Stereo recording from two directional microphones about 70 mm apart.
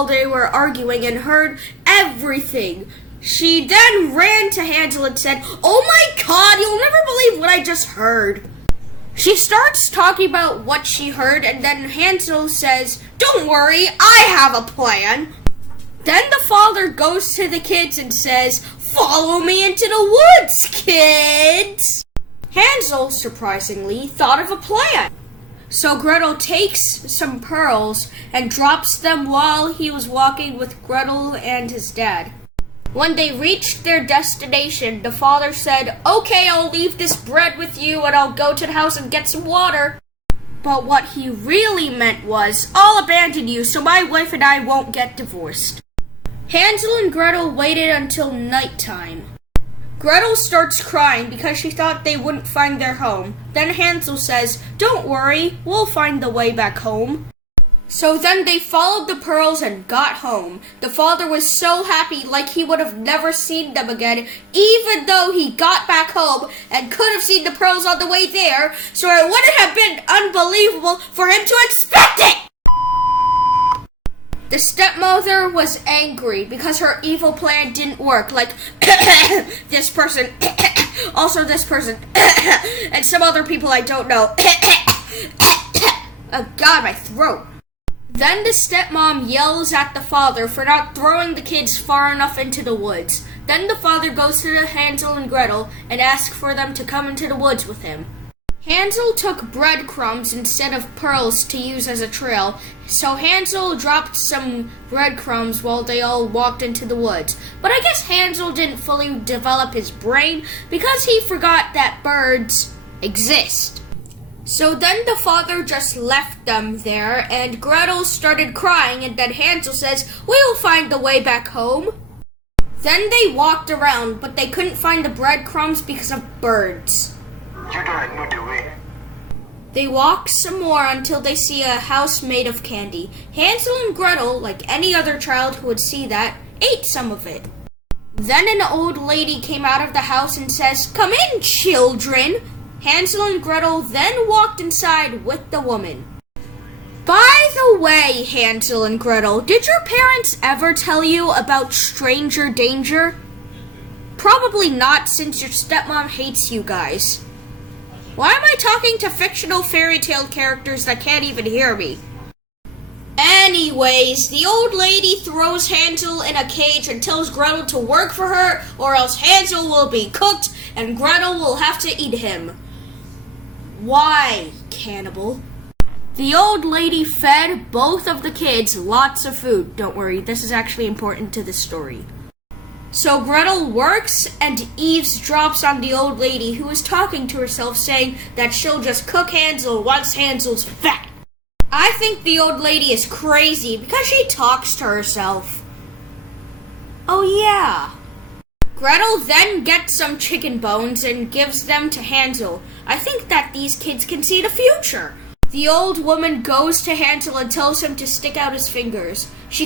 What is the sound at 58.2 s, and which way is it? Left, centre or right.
A woman's voice, right.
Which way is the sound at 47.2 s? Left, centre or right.
Right.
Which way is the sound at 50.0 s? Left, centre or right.
Right.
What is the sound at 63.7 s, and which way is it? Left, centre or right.
A woman's voice, right.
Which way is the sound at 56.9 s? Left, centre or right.
Centre.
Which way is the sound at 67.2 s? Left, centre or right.
Right.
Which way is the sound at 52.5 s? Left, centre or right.
Right.